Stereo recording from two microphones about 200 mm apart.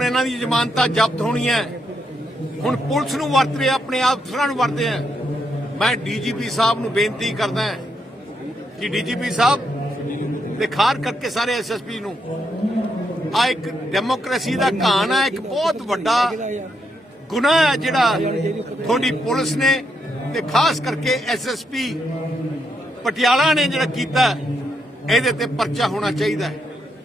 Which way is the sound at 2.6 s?
Centre (ahead or behind).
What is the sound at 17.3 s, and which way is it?
A man's voice, centre (ahead or behind).